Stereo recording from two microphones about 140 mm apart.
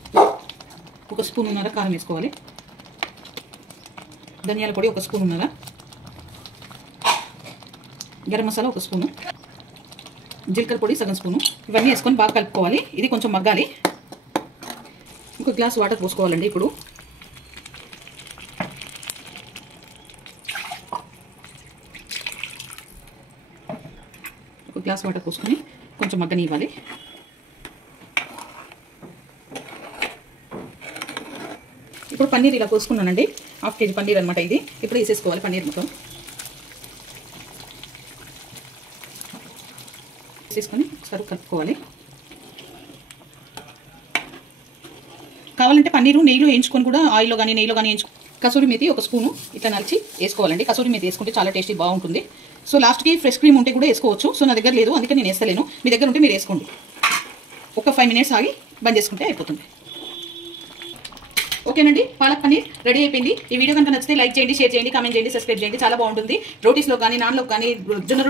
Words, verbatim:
ఒక స్పూన్ ఉన్నర కారం వేసుకోవాలి. ధనియాల పొడి ఒక స్పూన్ ఉన్నర, గరం మసాలా ఒక స్పూను, జీలకర్ర పొడి సగం స్పూను. ఇవన్నీ వేసుకొని బాగా కలుపుకోవాలి. ఇది కొంచెం మగ్గాలి. ఒక గ్లాస్ వాటర్ పోసుకోవాలండి. ఇప్పుడు ఒక గ్లాస్ వాటర్ పోసుకొని కొంచెం మగ్గని ఇవ్వాలి. ఇప్పుడు పన్నీర్ ఇలా కోసుకున్నానండి. హాఫ్ కేజీ పన్నీర్ అనమాట ఇది. ఇప్పుడు వేసేసుకోవాలి పన్నీర్ మొత్తం వేసేసుకొని సరుకు కలుపుకోవాలి. కావాలంటే పన్నీరు నెయ్యిలో వేయించుకొని కూడా ఆయిల్లో కానీ నెయ్యిలో కానీ వేయించుకో. కసూరి మేతి ఒక స్పూను ఇట్లా నలిచి వేసుకోవాలండి. కసూరి మేతి వేసుకుంటే చాలా టేస్టీ బాగుంటుంది. సో లాస్ట్కి ఫ్రెష్ క్రీమ్ ఉంటే కూడా వేసుకోవచ్చు. సో నా దగ్గర లేదు, అందుకే నేను వేస్తలేను. మీ దగ్గర ఉంటే మీరు వేసుకోండి. ఒక ఫైవ్ మినిట్స్ ఆగి బంద్ చేసుకుంటే అయిపోతుంది. ఓకేనండి, పాలక్ పన్నీర్ రెడీ అయిపోయింది. ఈ వీడియో కనుక నచ్చితే లైక్ చేయండి, షేర్ చేయండి, కామెంట్ చేయండి, సబ్స్క్రైబ్ చేయండి. చాలా బాగుంటుంది. రోటీస్లో కానీ నాన్లో కానీ జొన్న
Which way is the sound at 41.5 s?
75° right (ahead or behind).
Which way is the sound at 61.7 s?
80° right.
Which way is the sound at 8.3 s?
60° right (ahead or behind).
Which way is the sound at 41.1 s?
70° right (ahead or behind).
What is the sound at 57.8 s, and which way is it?
Speech, 60° right (ahead or behind).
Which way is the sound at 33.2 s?
55° right (ahead or behind).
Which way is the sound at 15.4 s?
90° right.